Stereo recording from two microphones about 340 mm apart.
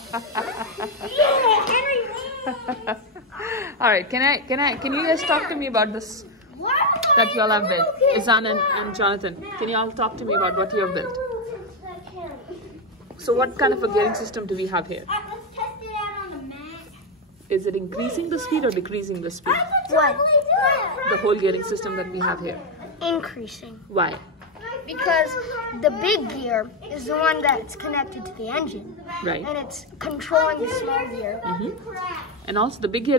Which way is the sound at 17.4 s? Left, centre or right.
Centre.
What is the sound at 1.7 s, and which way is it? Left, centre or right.
A child's voice, left.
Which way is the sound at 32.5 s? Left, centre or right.
Centre.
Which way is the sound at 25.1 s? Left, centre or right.
Centre.